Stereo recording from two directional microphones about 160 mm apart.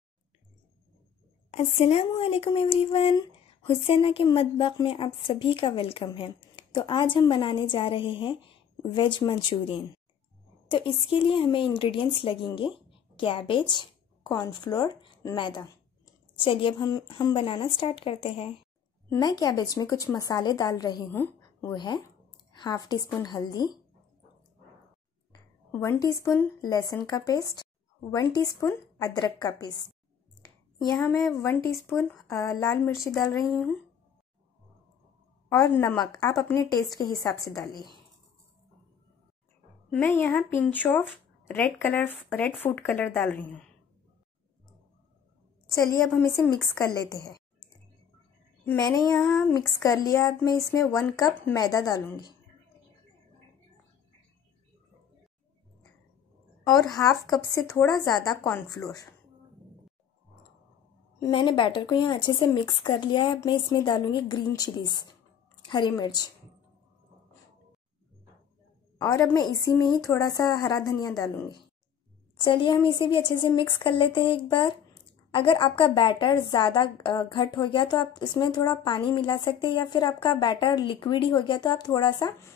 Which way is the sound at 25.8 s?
20° left (ahead or behind).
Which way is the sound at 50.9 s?
Centre (ahead or behind).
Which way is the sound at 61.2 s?
25° left (ahead or behind).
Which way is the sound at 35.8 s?
25° left (ahead or behind).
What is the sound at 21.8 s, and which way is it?
Speech, 30° left (ahead or behind).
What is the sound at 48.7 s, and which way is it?
A woman's voice, 25° left (ahead or behind).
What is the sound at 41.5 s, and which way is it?
Speech, 10° left (ahead or behind).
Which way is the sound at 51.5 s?
25° left (ahead or behind).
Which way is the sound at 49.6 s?
20° left (ahead or behind).